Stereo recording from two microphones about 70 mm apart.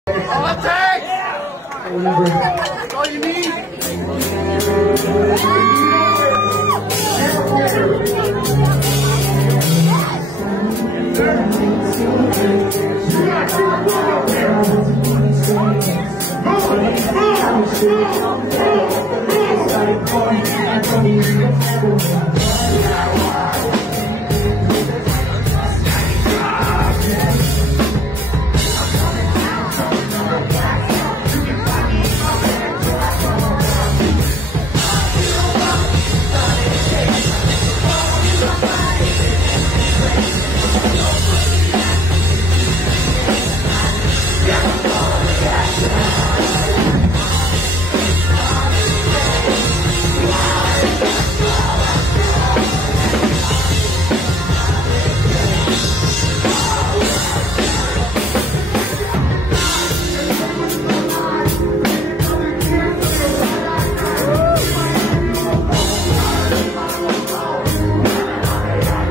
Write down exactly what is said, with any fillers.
All it takes! That's all you need!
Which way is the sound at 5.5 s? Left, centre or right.
Right.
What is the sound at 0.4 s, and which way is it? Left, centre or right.
Chatter, centre.